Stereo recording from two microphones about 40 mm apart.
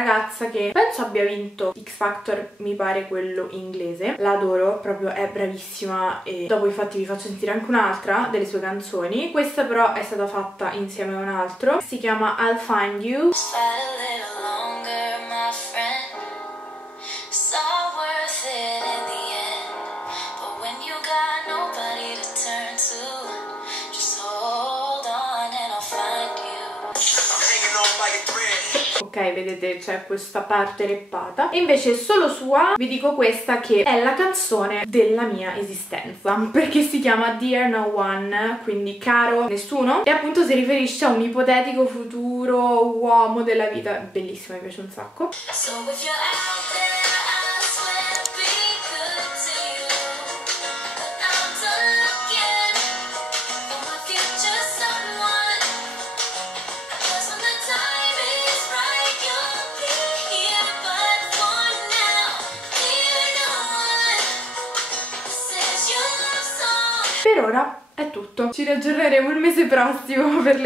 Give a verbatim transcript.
ragazza che penso abbia vinto X Factor, mi pare quello inglese. La adoro, proprio è bravissima e dopo infatti vi faccio sentire anche un'altra delle sue canzoni. Questa però è stata fatta insieme a un altro, si chiama I'll Find You. Ok, vedete c'è questa parte rappata. E invece solo sua vi dico questa, che è la canzone della mia esistenza, perché si chiama Dear No One, quindi caro nessuno, e appunto si riferisce a un ipotetico futuro uomo della vita. Bellissima, mi piace un sacco. So if you're out there, I swear be good to you, but I'm done looking for my future someone, because when the time is right you'll be here, but for now, dear no one, this is your love song. Per ora è tutto, ci riaggiorneremo il mese prossimo per le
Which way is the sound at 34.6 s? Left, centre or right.
Centre.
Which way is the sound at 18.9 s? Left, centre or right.
Left.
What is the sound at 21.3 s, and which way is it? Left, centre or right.
Music, left.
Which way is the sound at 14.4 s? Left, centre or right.
Left.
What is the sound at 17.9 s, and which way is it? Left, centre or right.
Female singing, left.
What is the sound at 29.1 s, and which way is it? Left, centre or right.
Speech, centre.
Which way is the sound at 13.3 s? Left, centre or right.
Left.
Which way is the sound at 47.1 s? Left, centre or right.
Left.